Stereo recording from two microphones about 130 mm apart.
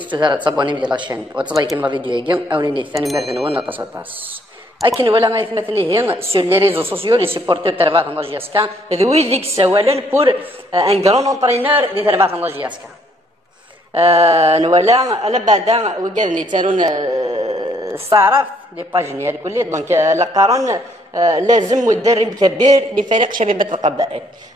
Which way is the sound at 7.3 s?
40° right (ahead or behind).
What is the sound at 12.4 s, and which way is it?
A man's voice, 15° right (ahead or behind).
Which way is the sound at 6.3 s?
40° right (ahead or behind).